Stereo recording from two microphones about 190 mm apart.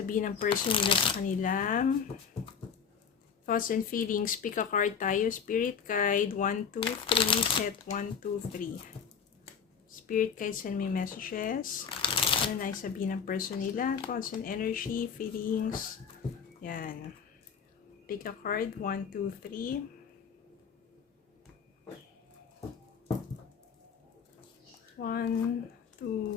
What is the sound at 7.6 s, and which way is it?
Speech, 45° left (ahead or behind).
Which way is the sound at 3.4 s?
45° left (ahead or behind).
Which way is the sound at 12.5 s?
45° left (ahead or behind).